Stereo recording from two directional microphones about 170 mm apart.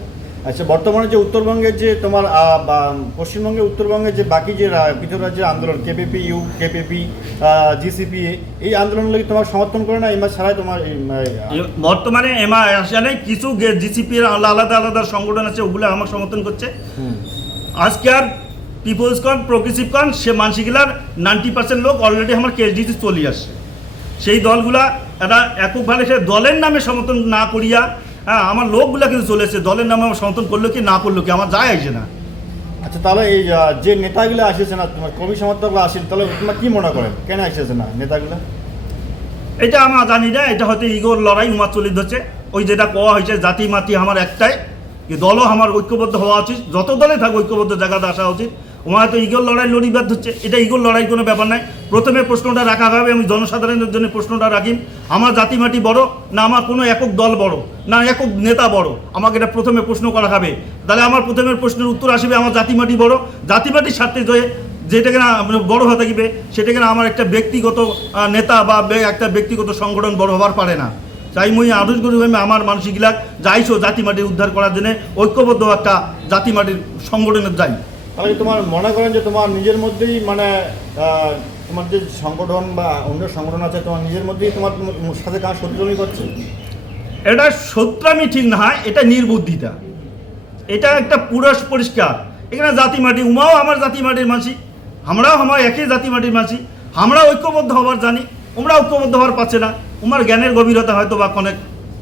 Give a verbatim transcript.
আচ্ছা, বর্তমানে যে উত্তরবঙ্গের যে তোমার পশ্চিমবঙ্গে উত্তরবঙ্গের যে বাকি যে পৃথক রাজ্যের আন্দোলন কেপিপি ইউ কেপিপি জিসিপিএ এই আন্দোলনগুলোকে তোমার সমর্থন করে না এমআই ছাড়াই তোমার বর্তমানে এমআই আসে নাই, কিছু জিসিপিএর আলাদা আলাদা সংগঠন আছে ওগুলো আমার সমর্থন করছে। আজকে আর পিপলস কন প্রোগ্রেসিভ কন সে মানসিকলার নাইনটি পার্সেন্ট লোক অলরেডি আমার কেএসডিসি চলে আসছে। সেই দলগুলা একটা এককভাবে সে দলের নামে সমর্থন না করিয়া হ্যাঁ আমার লোকগুলা কিন্তু চলে এসেছে, দলের নামে আমার সমর্থন করলো কি না করলো কি আমার যায় আসে না। আচ্ছা, তাহলে এই যে নেতাগুলো আসেছে না তোমার কর্মী সমর্থকরা আসেন, তাহলে তোমার কী মনে করেন কেন আসতেছে না নেতাগুলো? এটা আমরা জানি না, এটা হয়তো ইগোর লড়াই উমার চলে ধরছে। ওই যেটা কোয়া হয়েছে জাতি মাতি আমার একটাই, দলও আমার ঐক্যবদ্ধ হওয়া উচিত, যত দলে থাকবে ঐক্যবদ্ধ জায়গাতে আসা উচিত। ওরা হয়তো ইগোর লড়াই লড়িবাদ হচ্ছে, এটা ইগোর লড়াই কোনো ব্যাপার নাই। প্রথমে প্রশ্নটা রাখা হবে, আমি জনসাধারণের জন্য প্রশ্নটা রাখি, আমার জাতি মাটি বড় না আমার কোনো একক দল বড় না একক নেতা বড়, আমাকে এটা প্রথমে প্রশ্ন করা হবে। তাহলে আমার প্রথমের প্রশ্নের উত্তর আসবে আমার জাতি মাটি বড়, জাতি মাটির স্বার্থে যে যেটাকে না বড় হয়ে থাকবে সেটাকে না আমার একটা ব্যক্তিগত নেতা বা একটা ব্যক্তিগত সংগঠন বড় হবার পারে না। তাই মুই আদর্শ করি আমার মানসিকলাক যাইছো জাতি মাটি উদ্ধার করার জন্য ঐক্যবদ্ধ একটা জাতি মাটির সংগঠনের যাই। তাহলে তোমার মনে করেন যে তোমার নিজের মধ্যেই মানে তোমার যে সংগঠন বা অন্য সংগঠন আছে তোমার নিজের মধ্যেই তোমার সাথে কার শত্রুমি করছে? এটা শত্রুমি ঠিক না হয়, এটা নির্বুদ্ধিতা, এটা একটা পুরো পরিষ্কার। এখানে জাতি মাটি উমাও আমার জাতি মাটির মানসি, আমরাও আমার একই জাতি মাটির মানসি, আমরা ঐক্যবদ্ধ হবার জানি, ওমরা ঐক্যবদ্ধ হওয়ার পাচ্ছে না। উমার জ্ঞানের গভীরতা হয়তো বা অনেক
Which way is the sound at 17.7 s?
5° left (ahead or behind).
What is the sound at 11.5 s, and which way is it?
A man's voice, 5° left (ahead or behind).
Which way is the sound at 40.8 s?
5° left (ahead or behind).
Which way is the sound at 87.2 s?
5° left (ahead or behind).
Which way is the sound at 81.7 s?
15° right (ahead or behind).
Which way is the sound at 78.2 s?
15° right (ahead or behind).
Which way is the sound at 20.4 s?
5° left (ahead or behind).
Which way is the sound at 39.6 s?
5° left (ahead or behind).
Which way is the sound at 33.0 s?
15° right (ahead or behind).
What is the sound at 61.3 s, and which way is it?
A man's voice, centre (ahead or behind).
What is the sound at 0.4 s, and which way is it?
A man's voice, 15° right (ahead or behind).